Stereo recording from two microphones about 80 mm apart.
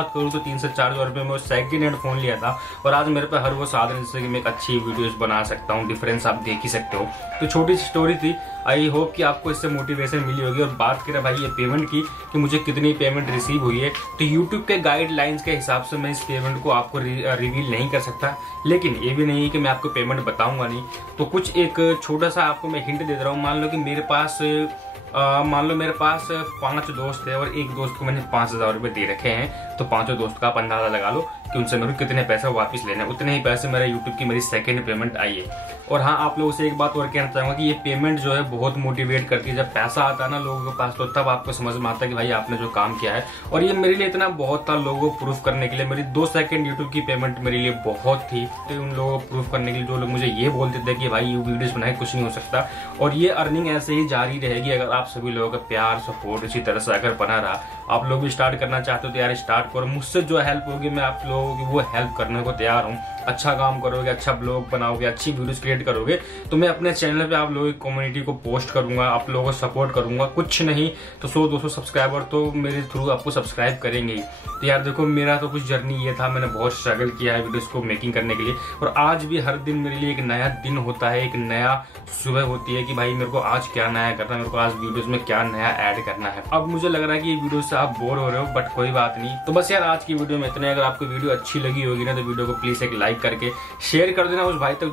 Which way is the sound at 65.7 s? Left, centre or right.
Centre.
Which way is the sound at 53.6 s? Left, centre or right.
Left.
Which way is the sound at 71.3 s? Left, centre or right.
Centre.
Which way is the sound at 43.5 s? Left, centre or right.
Centre.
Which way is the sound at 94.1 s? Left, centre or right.
Centre.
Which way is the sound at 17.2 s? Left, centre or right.
Centre.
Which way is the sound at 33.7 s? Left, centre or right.
Centre.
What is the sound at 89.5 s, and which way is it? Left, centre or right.
Speech, centre.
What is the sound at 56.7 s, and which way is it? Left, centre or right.
Speech, left.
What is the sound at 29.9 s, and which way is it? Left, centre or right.
Speech, left.